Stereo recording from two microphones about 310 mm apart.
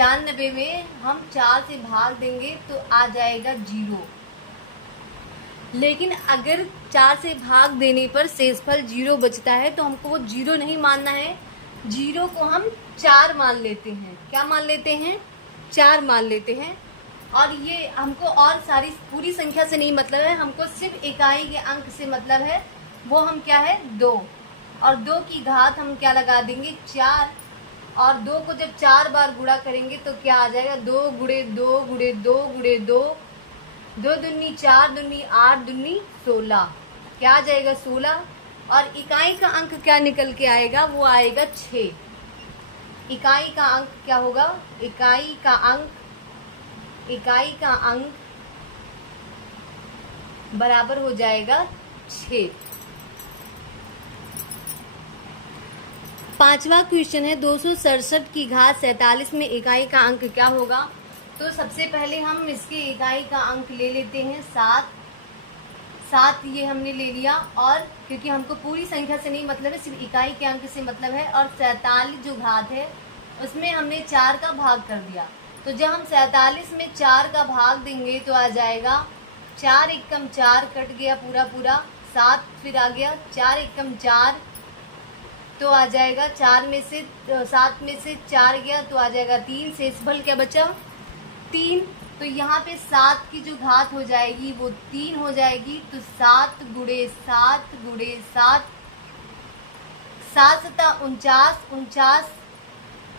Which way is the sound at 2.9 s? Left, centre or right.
Left.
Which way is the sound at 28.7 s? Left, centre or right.
Left.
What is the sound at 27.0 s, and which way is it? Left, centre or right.
Child singing, left.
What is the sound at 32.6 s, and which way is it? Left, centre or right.
A woman's voice, left.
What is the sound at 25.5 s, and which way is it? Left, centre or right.
A woman's voice, left.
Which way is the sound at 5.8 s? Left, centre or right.
Left.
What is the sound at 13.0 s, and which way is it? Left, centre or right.
A woman's voice, left.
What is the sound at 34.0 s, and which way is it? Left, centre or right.
A woman's voice, left.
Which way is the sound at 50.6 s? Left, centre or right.
Left.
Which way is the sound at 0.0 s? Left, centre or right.
Left.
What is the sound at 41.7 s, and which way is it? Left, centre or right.
Speech, left.